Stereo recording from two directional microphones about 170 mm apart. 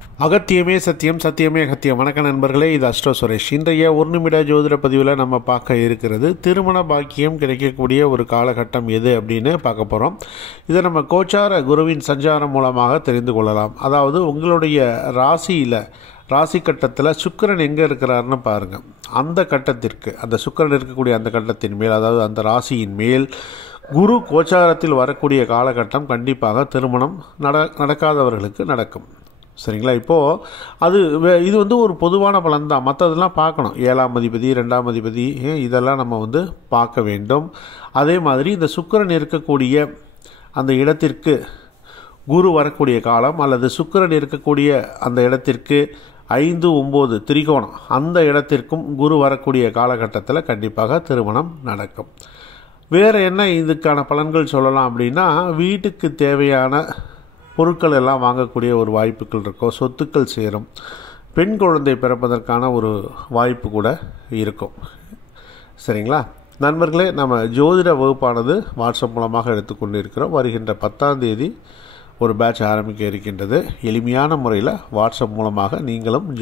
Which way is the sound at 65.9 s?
30° left (ahead or behind).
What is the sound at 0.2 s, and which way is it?
Speech, 40° left (ahead or behind).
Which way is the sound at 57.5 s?
30° left (ahead or behind).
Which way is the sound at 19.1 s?
35° left (ahead or behind).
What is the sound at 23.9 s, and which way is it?
A man's voice, 30° left (ahead or behind).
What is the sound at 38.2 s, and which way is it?
A man's voice, 35° left (ahead or behind).